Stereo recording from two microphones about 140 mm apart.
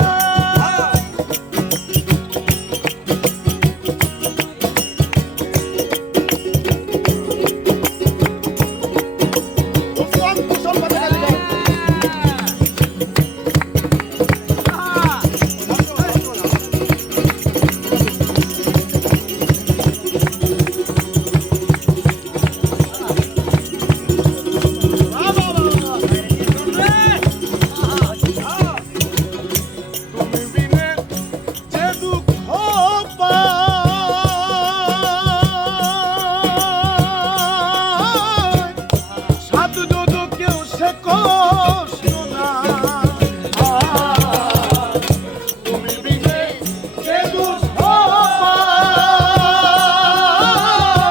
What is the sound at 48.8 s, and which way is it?
Music, 5° left (ahead or behind).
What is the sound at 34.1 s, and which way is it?
Music, centre (ahead or behind).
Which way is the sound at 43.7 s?
45° right (ahead or behind).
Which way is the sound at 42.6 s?
10° right (ahead or behind).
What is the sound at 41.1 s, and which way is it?
Music, 5° left (ahead or behind).